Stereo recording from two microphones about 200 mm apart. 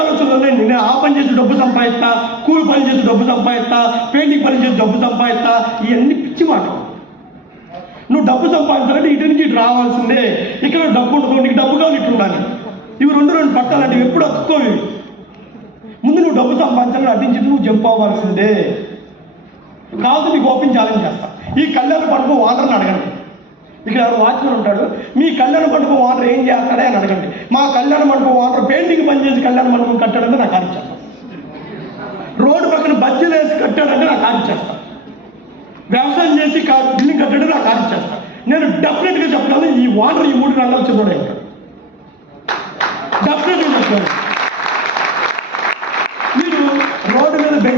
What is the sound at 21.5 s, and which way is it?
A man's voice, 40° right (ahead or behind).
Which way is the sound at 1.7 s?
45° right (ahead or behind).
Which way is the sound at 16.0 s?
40° right (ahead or behind).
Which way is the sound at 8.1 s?
45° right (ahead or behind).